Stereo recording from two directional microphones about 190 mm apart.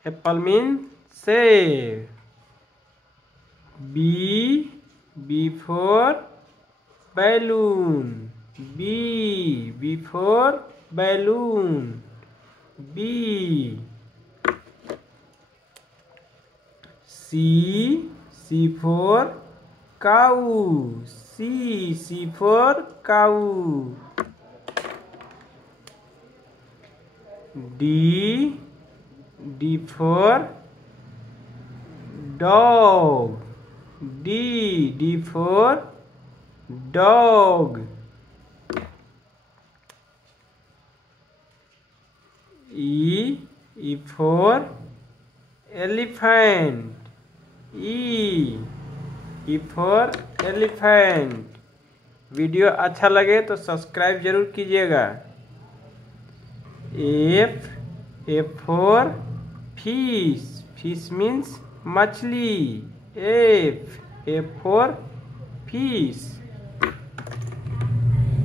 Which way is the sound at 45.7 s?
15° left (ahead or behind).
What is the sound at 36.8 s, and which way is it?
Speech, 15° left (ahead or behind).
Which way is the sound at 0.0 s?
10° left (ahead or behind).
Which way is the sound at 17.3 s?
15° left (ahead or behind).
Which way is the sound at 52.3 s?
5° left (ahead or behind).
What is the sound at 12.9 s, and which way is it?
Speech, 15° left (ahead or behind).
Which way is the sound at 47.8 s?
15° left (ahead or behind).